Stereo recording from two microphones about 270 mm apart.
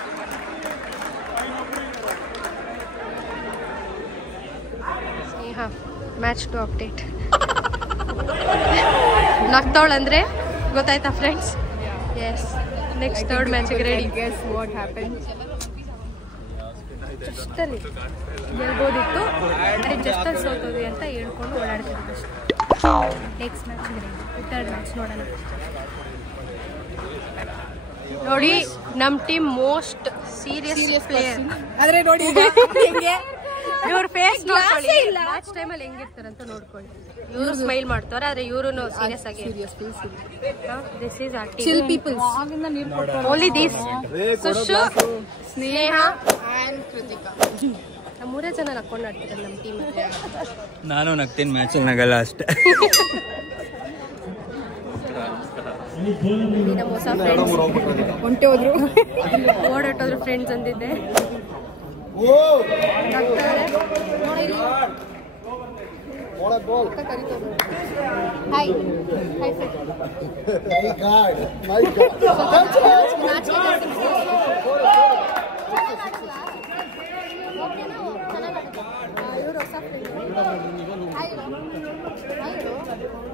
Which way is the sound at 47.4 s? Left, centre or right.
Centre.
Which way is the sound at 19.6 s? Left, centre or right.
Right.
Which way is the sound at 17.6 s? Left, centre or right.
Centre.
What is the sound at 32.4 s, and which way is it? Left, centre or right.
Speech, centre.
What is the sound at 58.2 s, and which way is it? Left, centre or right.
A man's voice, right.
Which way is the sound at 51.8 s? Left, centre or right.
Centre.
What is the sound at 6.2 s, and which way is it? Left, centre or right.
Speech, centre.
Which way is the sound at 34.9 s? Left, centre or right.
Left.